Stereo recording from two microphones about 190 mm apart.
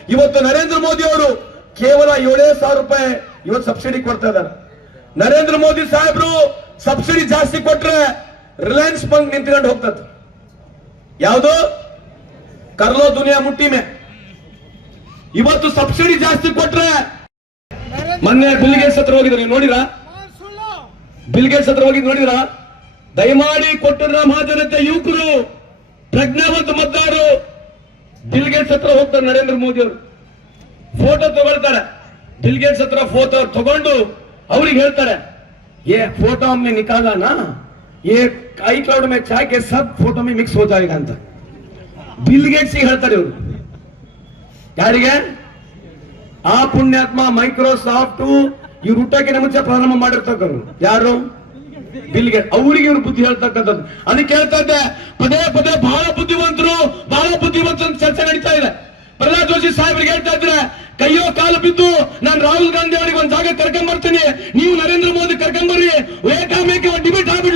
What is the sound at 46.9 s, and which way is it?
A man's voice, 35° left (ahead or behind).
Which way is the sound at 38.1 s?
30° left (ahead or behind).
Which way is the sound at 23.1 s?
25° left (ahead or behind).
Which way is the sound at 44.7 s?
30° left (ahead or behind).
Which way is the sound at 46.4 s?
35° left (ahead or behind).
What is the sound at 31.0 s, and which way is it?
A man's voice, 35° left (ahead or behind).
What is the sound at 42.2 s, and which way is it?
A man's voice, 35° left (ahead or behind).